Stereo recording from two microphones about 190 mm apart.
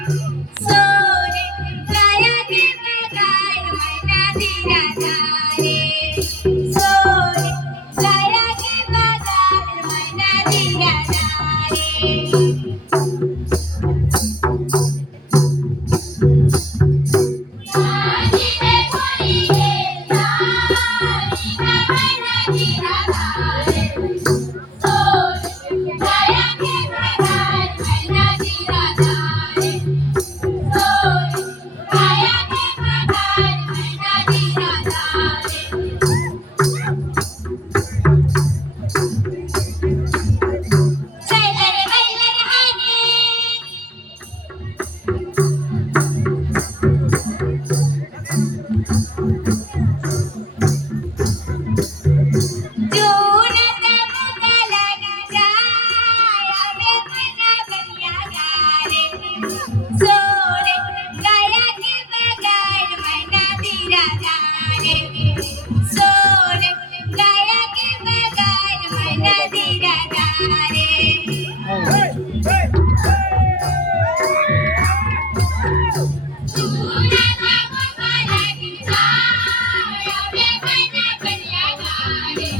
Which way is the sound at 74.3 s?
50° right (ahead or behind).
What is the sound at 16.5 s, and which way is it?
Music, 20° left (ahead or behind).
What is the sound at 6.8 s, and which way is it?
Music, 20° left (ahead or behind).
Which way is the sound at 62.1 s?
35° right (ahead or behind).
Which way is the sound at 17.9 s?
Centre (ahead or behind).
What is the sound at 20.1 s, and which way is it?
Music, 5° left (ahead or behind).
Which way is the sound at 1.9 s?
45° right (ahead or behind).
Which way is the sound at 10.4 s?
20° left (ahead or behind).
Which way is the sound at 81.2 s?
45° right (ahead or behind).